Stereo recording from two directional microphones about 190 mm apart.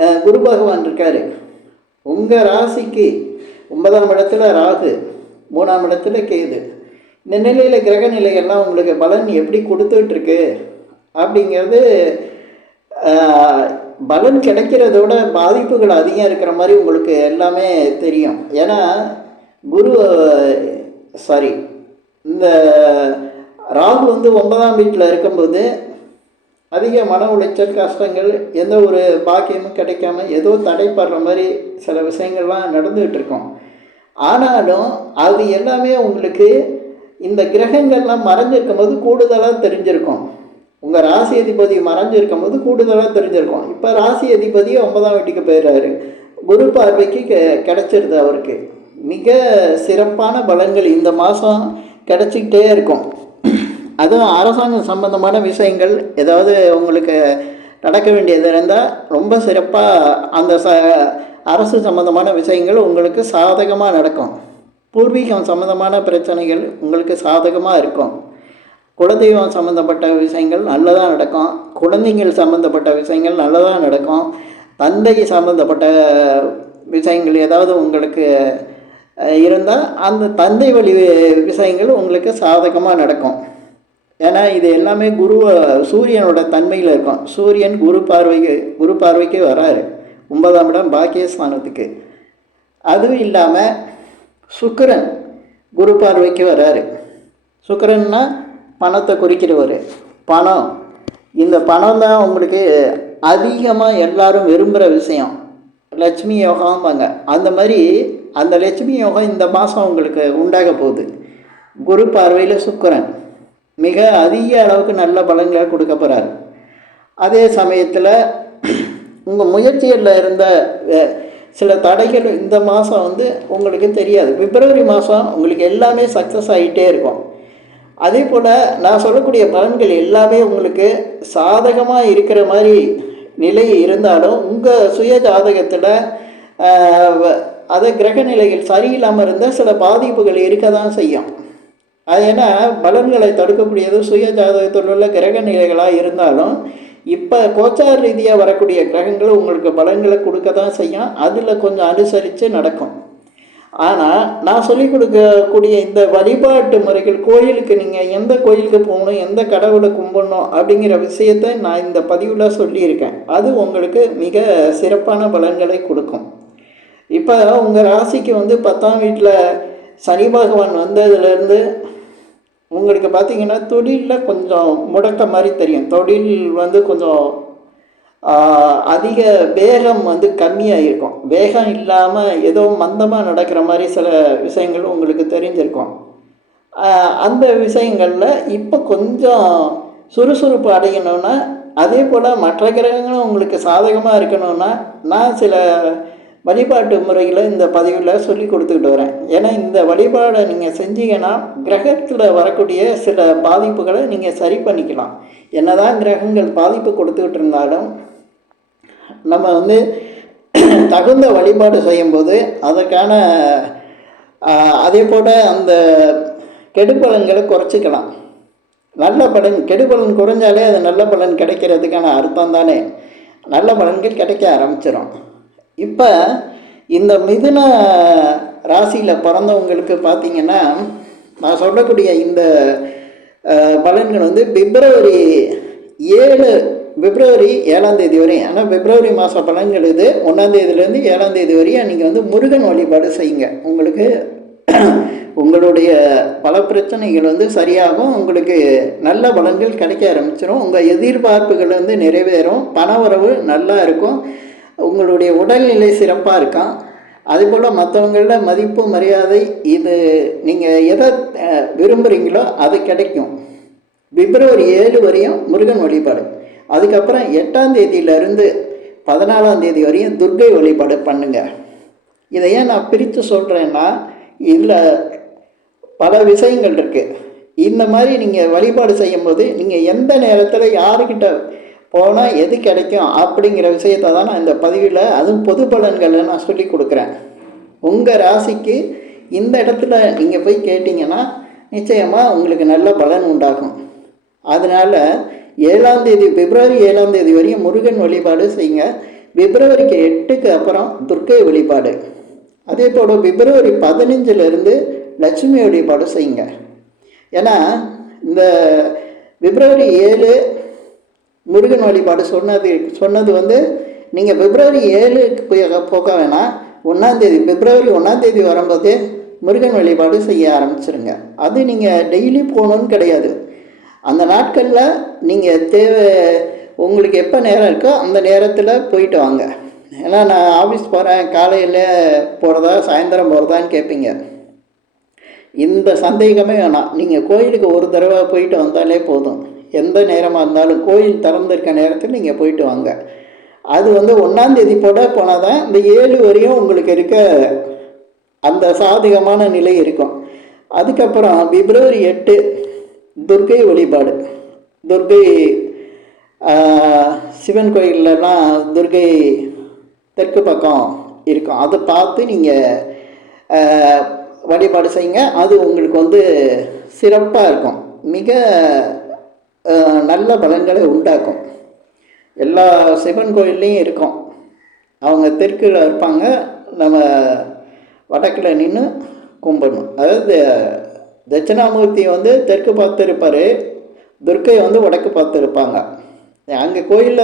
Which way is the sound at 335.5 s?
45° right (ahead or behind).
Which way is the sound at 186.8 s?
35° right (ahead or behind).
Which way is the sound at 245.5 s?
45° right (ahead or behind).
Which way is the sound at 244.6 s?
45° right (ahead or behind).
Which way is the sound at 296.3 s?
50° right (ahead or behind).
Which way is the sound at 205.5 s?
40° right (ahead or behind).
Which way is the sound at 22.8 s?
35° right (ahead or behind).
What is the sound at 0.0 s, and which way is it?
Speech, 35° right (ahead or behind).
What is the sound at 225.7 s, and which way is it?
Speech, 30° right (ahead or behind).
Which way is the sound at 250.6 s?
45° right (ahead or behind).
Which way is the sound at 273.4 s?
45° right (ahead or behind).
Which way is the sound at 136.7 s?
40° right (ahead or behind).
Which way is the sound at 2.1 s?
35° right (ahead or behind).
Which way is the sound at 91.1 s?
40° right (ahead or behind).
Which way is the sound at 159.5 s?
35° right (ahead or behind).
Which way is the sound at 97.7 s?
35° right (ahead or behind).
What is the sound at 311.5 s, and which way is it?
A man's voice, 45° right (ahead or behind).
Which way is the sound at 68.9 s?
35° right (ahead or behind).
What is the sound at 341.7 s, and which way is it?
A man's voice, 50° right (ahead or behind).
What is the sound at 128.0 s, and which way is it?
Speech, 35° right (ahead or behind).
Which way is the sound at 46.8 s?
40° right (ahead or behind).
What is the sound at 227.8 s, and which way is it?
A man's voice, 35° right (ahead or behind).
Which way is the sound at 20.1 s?
40° right (ahead or behind).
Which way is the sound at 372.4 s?
45° right (ahead or behind).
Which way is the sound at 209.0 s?
35° right (ahead or behind).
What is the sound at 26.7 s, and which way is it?
Speech, 35° right (ahead or behind).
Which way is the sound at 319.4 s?
50° right (ahead or behind).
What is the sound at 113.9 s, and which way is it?
A man's voice, 40° right (ahead or behind).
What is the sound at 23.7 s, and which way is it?
Speech, 35° right (ahead or behind).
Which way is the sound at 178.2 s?
35° right (ahead or behind).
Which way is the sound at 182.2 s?
35° right (ahead or behind).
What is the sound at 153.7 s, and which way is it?
A man's voice, 35° right (ahead or behind).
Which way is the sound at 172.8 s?
35° right (ahead or behind).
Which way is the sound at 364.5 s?
50° right (ahead or behind).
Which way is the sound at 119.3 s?
25° right (ahead or behind).